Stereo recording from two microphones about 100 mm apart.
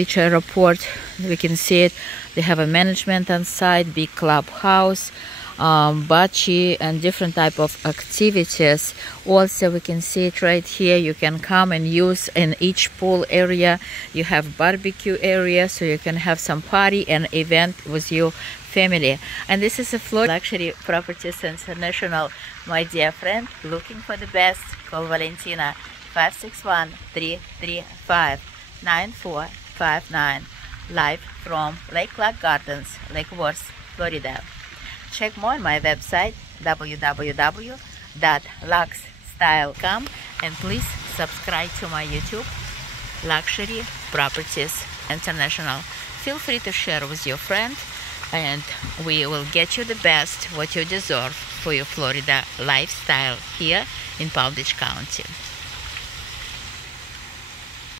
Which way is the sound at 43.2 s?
10° left (ahead or behind).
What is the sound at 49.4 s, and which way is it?
Speech, 25° left (ahead or behind).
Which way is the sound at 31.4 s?
5° right (ahead or behind).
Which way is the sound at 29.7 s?
10° left (ahead or behind).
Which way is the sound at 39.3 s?
15° left (ahead or behind).